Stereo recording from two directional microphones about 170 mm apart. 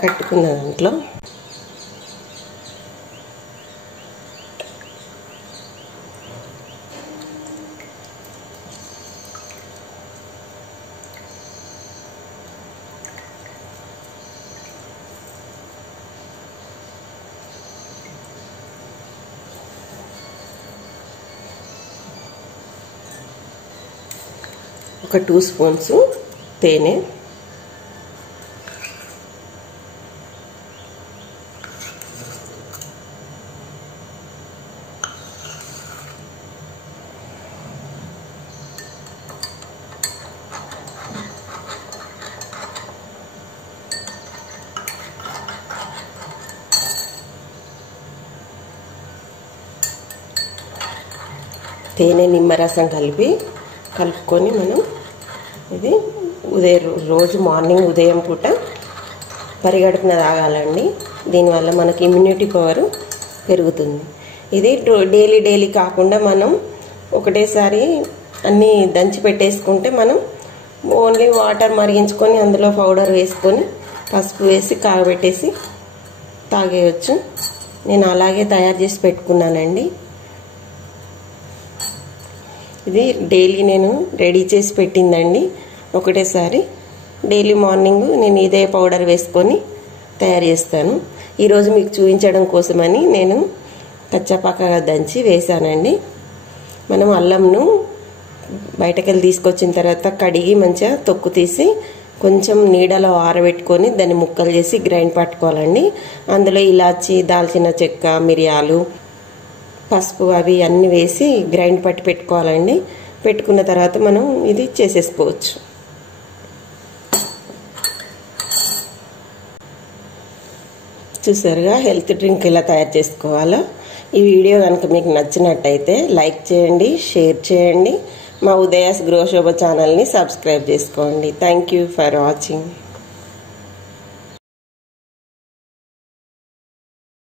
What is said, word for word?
కట్టుకున్న దాంట్లో ఒక టూ స్పూన్స్ తేనె, తేనె నిమ్మరసం కలిపి కలుపుకొని మనం ఇది ఉదయం రోజు మార్నింగ్ ఉదయం పూట పరిగడుపున తాగాలండి. దీనివల్ల మనకి ఇమ్యూనిటీ పవర్ పెరుగుతుంది. ఇది డైలీ డైలీ కాకుండా మనం ఒకటేసారి అన్నీ దంచి పెట్టేసుకుంటే మనం ఓన్లీ వాటర్ మరిగించుకొని అందులో పౌడర్ వేసుకొని పసుపు వేసి కాగబెట్టేసి తాగేయచ్చు. నేను అలాగే తయారు చేసి పెట్టుకున్నానండి. ఇది డైలీ నేను రెడీ చేసి పెట్టిందండి. ఒకటేసారి డైలీ మార్నింగ్ నేను ఇదే పౌడర్ వేసుకొని తయారు చేస్తాను. ఈరోజు మీకు చూపించడం కోసమని నేను కచ్చాపక్కగా దంచి వేసానండి. మనం అల్లంను బయటకెళ్ళి తీసుకొచ్చిన తర్వాత కడిగి మంచిగా తొక్కు తీసి కొంచెం నీడలో ఆరబెట్టుకొని దాన్ని ముక్కలు చేసి గ్రైండ్ పట్టుకోవాలండి. అందులో ఇలాచి, దాల్చిన చెక్క, మిరియాలు, పసుపు అవి అన్నీ వేసి గ్రైండ్ పట్టి పెట్టుకోవాలండి. పెట్టుకున్న తర్వాత మనం ఇది చేసేసుకోవచ్చు. చూసారుగా హెల్త్ డ్రింక్ ఎలా తయారు చేసుకోవాలో. ఈ వీడియో కనుక మీకు నచ్చినట్టయితే లైక్ చేయండి, షేర్ చేయండి. మా ఉదయాస్ గ్రో శోభ ఛానల్ని సబ్స్క్రైబ్ చేసుకోండి. Thank you for watching.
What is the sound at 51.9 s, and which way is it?
A woman's voice, 50° left (ahead or behind).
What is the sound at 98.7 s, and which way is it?
A woman's voice, 45° left (ahead or behind).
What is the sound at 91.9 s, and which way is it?
A woman's voice, 55° left (ahead or behind).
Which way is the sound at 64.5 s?
55° left (ahead or behind).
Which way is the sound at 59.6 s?
45° left (ahead or behind).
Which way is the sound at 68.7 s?
50° left (ahead or behind).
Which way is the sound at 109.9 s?
45° left (ahead or behind).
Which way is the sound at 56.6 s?
45° left (ahead or behind).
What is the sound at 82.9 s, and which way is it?
A woman's voice, 45° left (ahead or behind).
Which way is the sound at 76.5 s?
50° left (ahead or behind).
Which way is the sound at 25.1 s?
55° left (ahead or behind).